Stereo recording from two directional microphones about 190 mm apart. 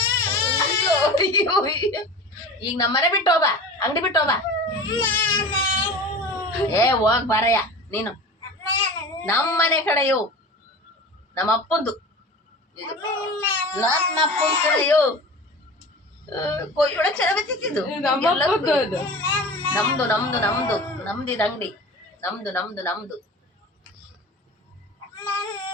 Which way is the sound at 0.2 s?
10° left (ahead or behind).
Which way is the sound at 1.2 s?
20° left (ahead or behind).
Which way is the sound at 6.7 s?
20° left (ahead or behind).